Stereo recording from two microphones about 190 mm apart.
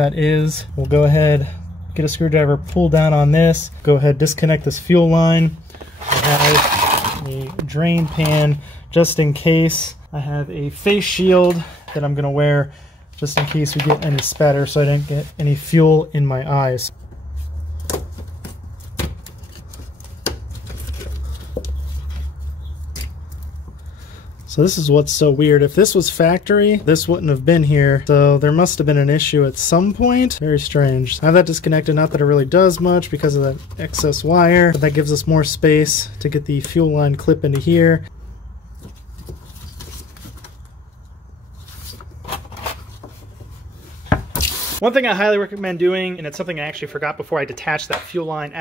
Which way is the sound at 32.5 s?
45° left (ahead or behind).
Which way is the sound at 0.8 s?
10° left (ahead or behind).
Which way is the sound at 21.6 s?
35° left (ahead or behind).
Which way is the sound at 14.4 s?
25° left (ahead or behind).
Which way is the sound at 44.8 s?
5° right (ahead or behind).